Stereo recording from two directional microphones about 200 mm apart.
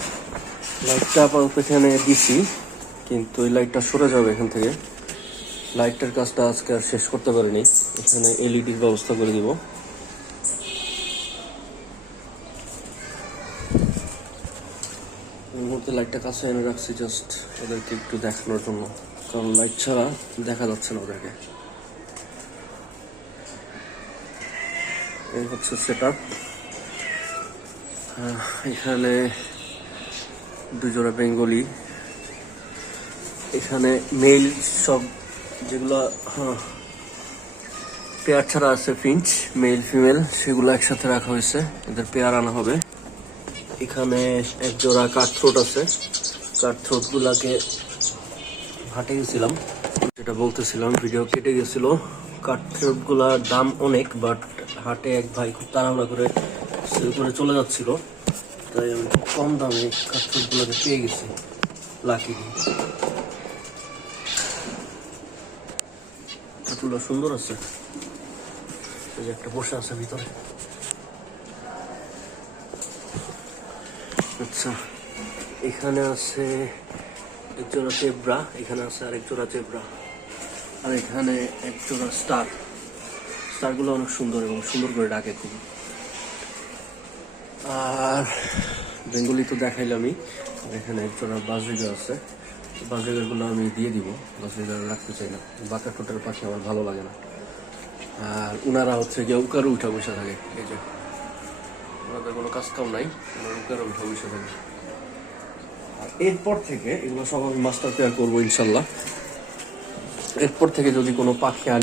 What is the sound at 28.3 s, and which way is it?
Speech, 15° left (ahead or behind).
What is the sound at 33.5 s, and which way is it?
Speech, 15° left (ahead or behind).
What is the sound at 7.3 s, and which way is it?
Speech, 30° left (ahead or behind).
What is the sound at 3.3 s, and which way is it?
A man's voice, 10° left (ahead or behind).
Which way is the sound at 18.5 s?
15° left (ahead or behind).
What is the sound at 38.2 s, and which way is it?
Speech, 5° left (ahead or behind).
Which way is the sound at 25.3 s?
10° left (ahead or behind).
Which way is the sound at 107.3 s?
20° left (ahead or behind).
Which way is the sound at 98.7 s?
15° right (ahead or behind).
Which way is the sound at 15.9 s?
25° left (ahead or behind).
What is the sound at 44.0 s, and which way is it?
Speech, 5° left (ahead or behind).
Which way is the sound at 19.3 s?
25° left (ahead or behind).